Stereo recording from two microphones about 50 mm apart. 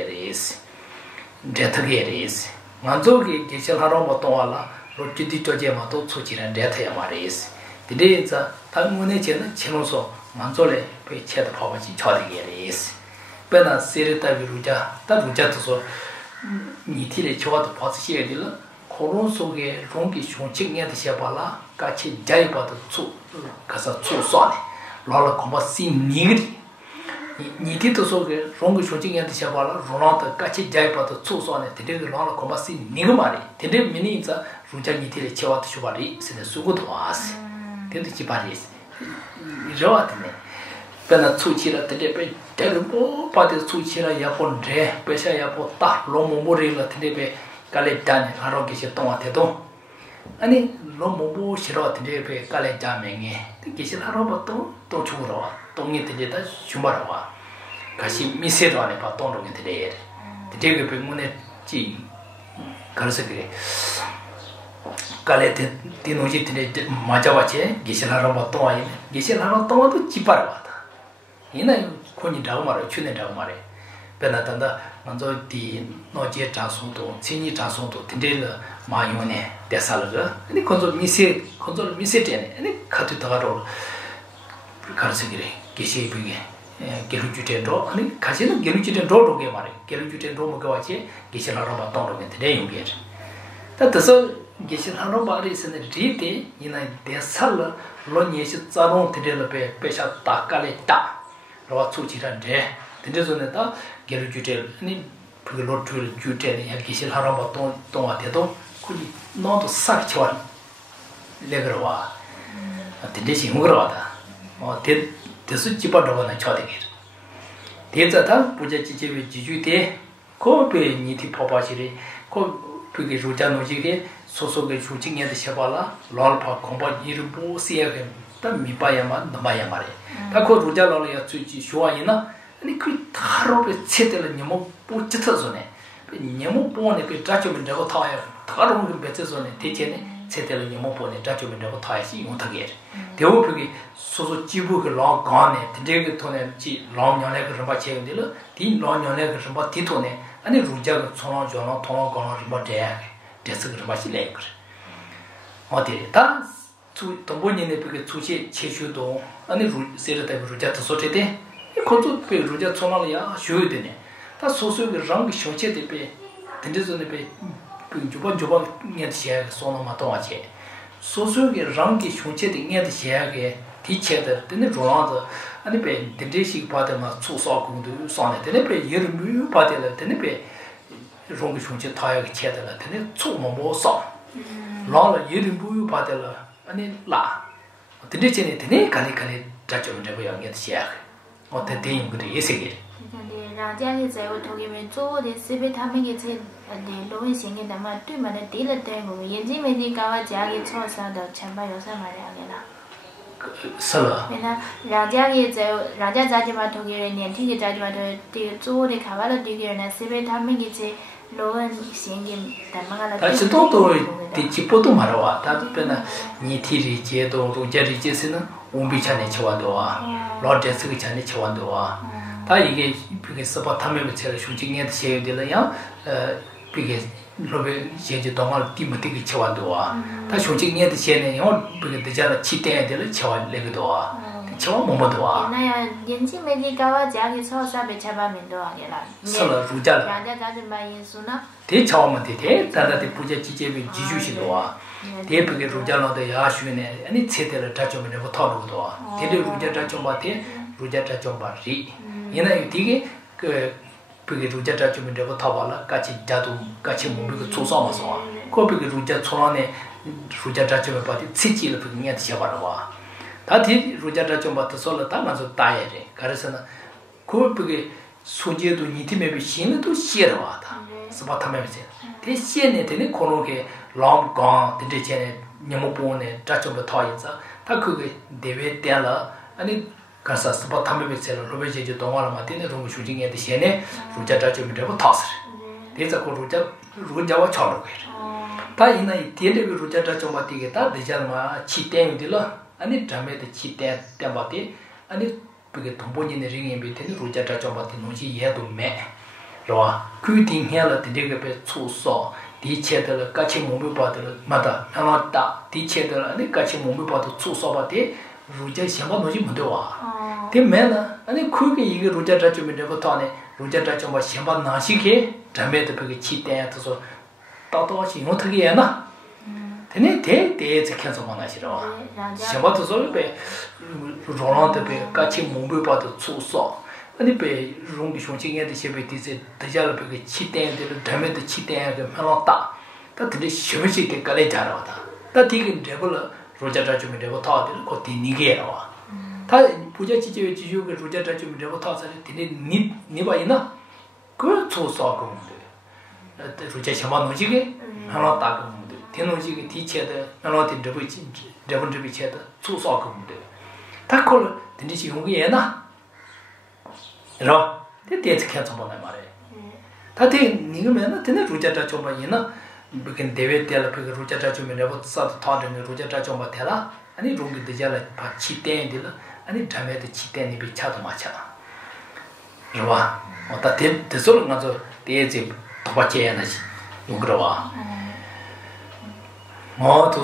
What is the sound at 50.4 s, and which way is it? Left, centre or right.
Speech, centre.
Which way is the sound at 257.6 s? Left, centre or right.
Right.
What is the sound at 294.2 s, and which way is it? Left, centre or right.
A man's voice, centre.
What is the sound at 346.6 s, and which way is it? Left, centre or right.
Speech, centre.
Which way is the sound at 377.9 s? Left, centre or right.
Right.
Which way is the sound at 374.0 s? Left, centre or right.
Centre.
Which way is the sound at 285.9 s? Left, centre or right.
Right.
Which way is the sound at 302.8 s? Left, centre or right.
Centre.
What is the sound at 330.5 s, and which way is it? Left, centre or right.
Speech, right.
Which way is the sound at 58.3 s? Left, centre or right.
Centre.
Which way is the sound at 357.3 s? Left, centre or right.
Centre.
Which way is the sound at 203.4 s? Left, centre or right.
Centre.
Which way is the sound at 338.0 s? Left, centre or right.
Right.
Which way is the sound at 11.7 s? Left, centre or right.
Centre.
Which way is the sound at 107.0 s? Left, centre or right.
Centre.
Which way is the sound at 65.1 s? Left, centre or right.
Centre.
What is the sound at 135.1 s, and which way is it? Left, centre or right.
Speech, centre.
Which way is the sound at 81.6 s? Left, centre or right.
Right.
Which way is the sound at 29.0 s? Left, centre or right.
Right.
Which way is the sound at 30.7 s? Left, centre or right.
Right.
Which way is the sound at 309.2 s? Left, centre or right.
Centre.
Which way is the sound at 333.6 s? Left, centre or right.
Centre.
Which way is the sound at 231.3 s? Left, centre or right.
Centre.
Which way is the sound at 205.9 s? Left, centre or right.
Left.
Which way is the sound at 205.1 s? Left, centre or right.
Left.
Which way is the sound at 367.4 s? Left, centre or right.
Centre.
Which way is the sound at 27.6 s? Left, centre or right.
Centre.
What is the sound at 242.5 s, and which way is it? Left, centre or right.
Speech, right.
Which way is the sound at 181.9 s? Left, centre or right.
Centre.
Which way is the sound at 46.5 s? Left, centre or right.
Centre.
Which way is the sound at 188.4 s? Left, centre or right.
Right.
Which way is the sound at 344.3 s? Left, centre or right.
Centre.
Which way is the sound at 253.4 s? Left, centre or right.
Centre.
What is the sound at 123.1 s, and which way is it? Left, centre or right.
A man's voice, centre.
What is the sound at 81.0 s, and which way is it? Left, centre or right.
Speech, right.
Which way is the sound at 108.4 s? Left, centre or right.
Centre.